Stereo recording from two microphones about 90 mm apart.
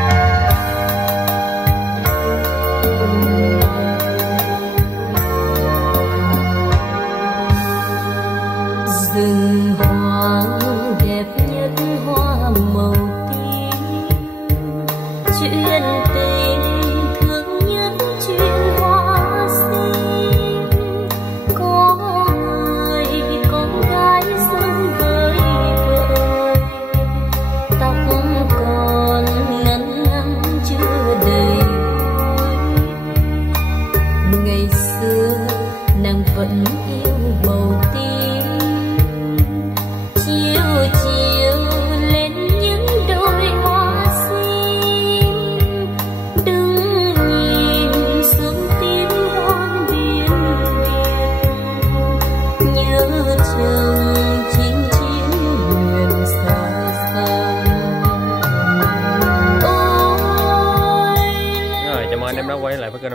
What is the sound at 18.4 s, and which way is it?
Music, 20° left (ahead or behind).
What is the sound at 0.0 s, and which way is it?
Music, 20° left (ahead or behind).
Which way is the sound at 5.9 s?
15° left (ahead or behind).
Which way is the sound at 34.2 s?
15° left (ahead or behind).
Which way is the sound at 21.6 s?
15° left (ahead or behind).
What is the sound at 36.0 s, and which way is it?
Music, 15° left (ahead or behind).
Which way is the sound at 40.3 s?
15° left (ahead or behind).